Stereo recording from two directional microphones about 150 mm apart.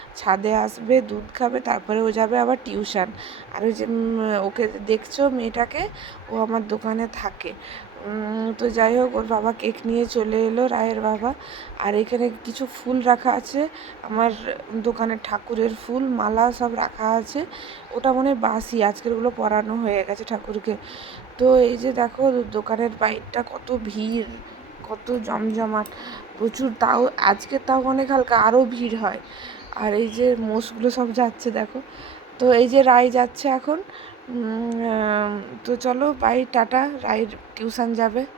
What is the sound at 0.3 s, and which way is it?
Speech, 40° right (ahead or behind).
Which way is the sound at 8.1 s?
25° right (ahead or behind).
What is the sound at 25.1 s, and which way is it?
A woman's voice, 20° right (ahead or behind).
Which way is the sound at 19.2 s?
40° right (ahead or behind).